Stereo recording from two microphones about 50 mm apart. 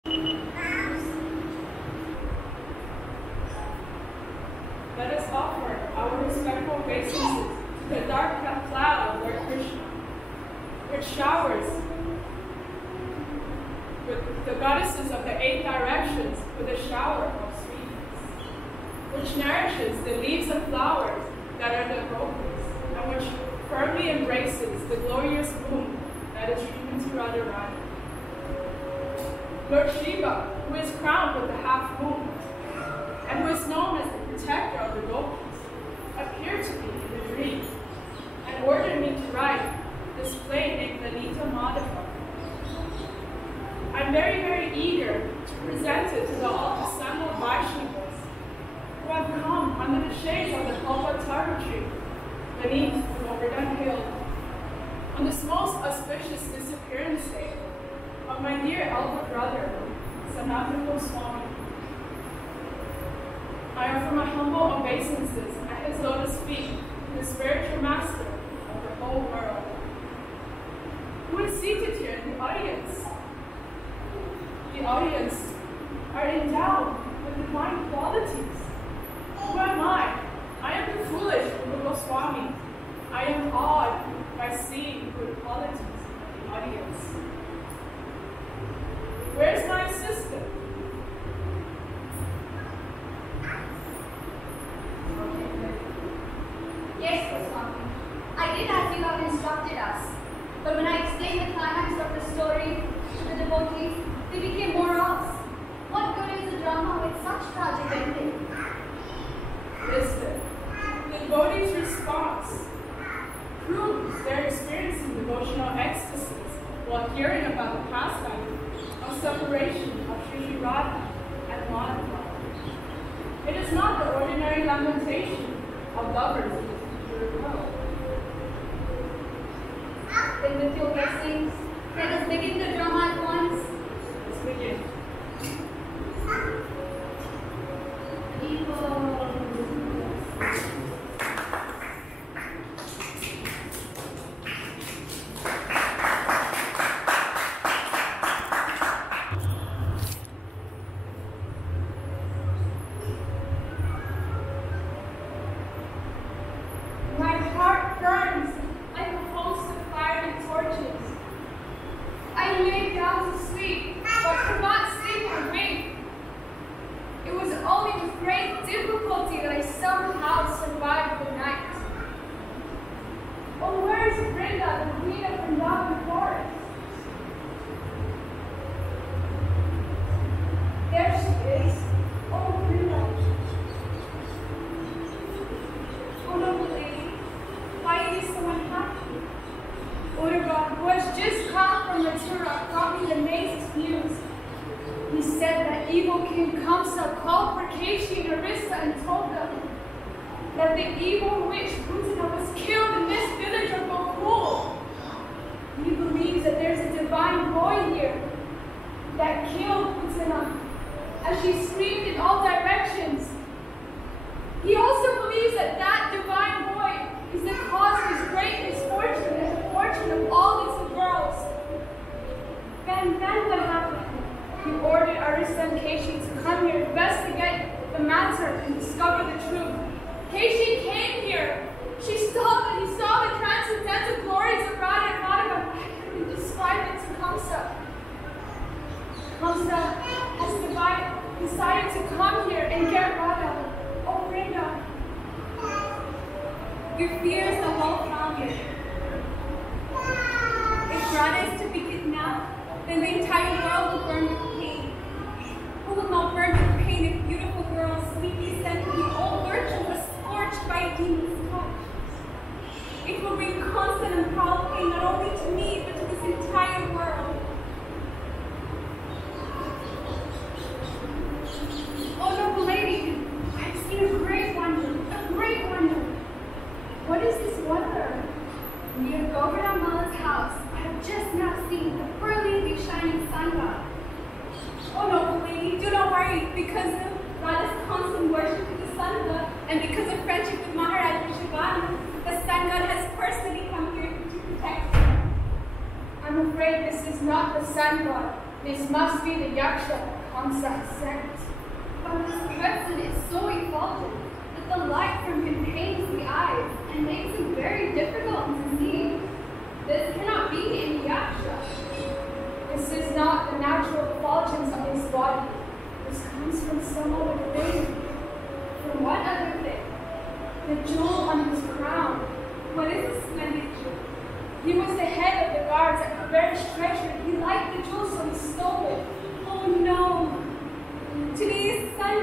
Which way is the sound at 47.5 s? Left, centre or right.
Centre.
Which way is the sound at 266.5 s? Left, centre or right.
Centre.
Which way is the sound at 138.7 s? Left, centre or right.
Centre.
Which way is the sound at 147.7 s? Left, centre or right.
Centre.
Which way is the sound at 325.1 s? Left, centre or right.
Centre.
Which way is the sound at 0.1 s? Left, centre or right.
Centre.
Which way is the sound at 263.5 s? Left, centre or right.
Centre.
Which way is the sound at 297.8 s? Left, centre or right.
Centre.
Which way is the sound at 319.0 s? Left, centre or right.
Centre.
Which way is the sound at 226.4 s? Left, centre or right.
Centre.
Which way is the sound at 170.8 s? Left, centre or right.
Centre.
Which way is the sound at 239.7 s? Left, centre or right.
Centre.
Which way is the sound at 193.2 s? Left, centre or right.
Centre.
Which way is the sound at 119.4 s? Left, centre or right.
Centre.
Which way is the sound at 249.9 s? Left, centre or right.
Right.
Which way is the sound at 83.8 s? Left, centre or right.
Centre.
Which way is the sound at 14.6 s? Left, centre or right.
Centre.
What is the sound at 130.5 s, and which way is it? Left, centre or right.
A child's voice, centre.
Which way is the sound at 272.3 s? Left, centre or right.
Centre.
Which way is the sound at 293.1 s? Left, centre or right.
Centre.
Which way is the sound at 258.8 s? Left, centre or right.
Centre.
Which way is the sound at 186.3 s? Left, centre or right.
Centre.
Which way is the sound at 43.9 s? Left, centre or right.
Centre.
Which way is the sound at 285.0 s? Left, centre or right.
Centre.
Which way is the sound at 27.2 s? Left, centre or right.
Centre.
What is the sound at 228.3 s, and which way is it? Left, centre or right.
A woman's voice, centre.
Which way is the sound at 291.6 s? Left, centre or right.
Centre.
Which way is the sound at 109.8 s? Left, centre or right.
Centre.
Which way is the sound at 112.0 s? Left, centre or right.
Centre.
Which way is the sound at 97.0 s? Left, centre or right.
Centre.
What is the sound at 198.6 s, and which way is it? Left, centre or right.
A woman's voice, centre.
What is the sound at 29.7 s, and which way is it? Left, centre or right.
A woman's voice, centre.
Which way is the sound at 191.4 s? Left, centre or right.
Centre.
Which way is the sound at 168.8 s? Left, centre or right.
Centre.